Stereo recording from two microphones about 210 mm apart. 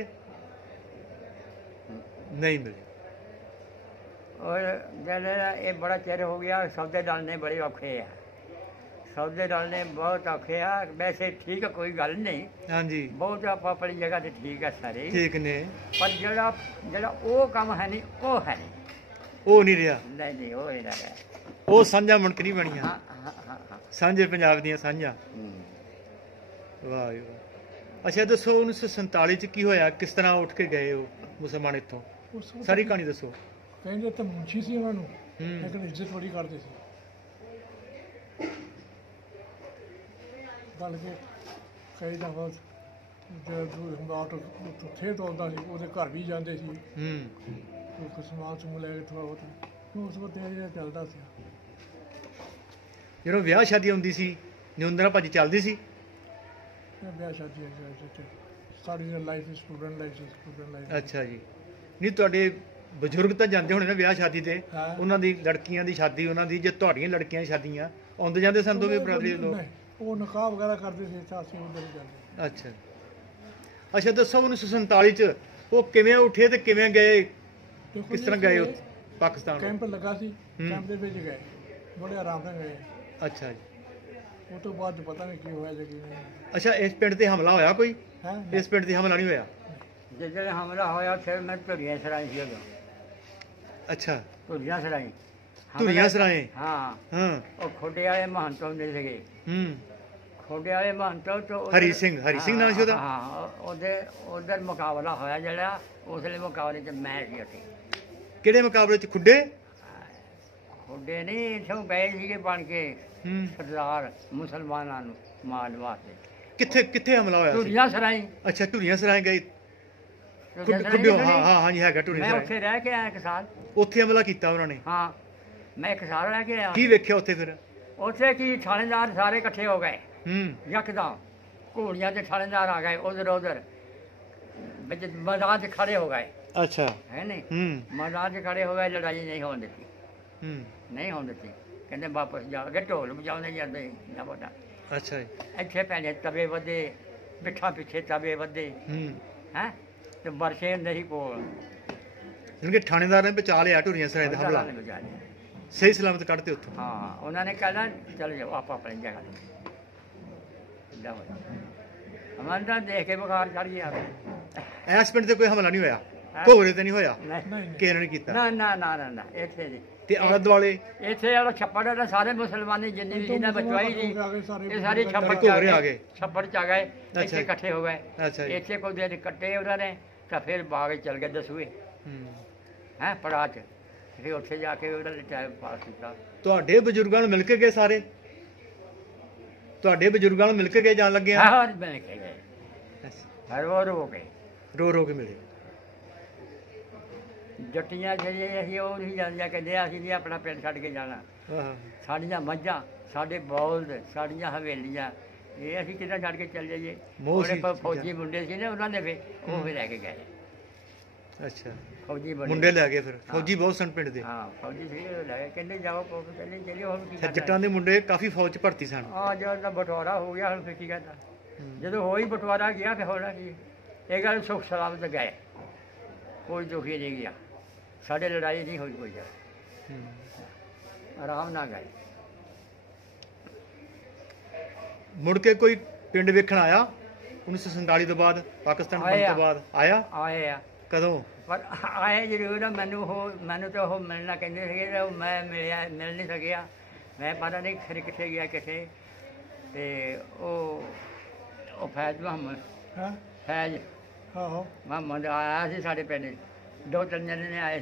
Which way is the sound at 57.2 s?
20° right (ahead or behind).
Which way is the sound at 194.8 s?
55° right (ahead or behind).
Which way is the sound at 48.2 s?
20° right (ahead or behind).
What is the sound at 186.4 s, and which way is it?
A man's voice, 55° right (ahead or behind).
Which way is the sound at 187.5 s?
50° right (ahead or behind).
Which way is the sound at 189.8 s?
50° right (ahead or behind).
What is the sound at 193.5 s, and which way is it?
Speech, 10° left (ahead or behind).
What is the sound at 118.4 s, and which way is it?
A man's voice, 55° right (ahead or behind).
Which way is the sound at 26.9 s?
55° right (ahead or behind).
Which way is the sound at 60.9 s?
55° right (ahead or behind).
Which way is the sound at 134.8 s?
10° left (ahead or behind).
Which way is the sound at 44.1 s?
20° right (ahead or behind).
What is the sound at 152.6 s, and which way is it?
A man's voice, 55° right (ahead or behind).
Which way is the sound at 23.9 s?
55° right (ahead or behind).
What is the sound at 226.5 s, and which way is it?
Speech, 10° left (ahead or behind).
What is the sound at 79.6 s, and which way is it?
A man's voice, 20° right (ahead or behind).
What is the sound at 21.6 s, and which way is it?
Speech, 35° right (ahead or behind).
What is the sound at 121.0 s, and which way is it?
A man's voice, 55° right (ahead or behind).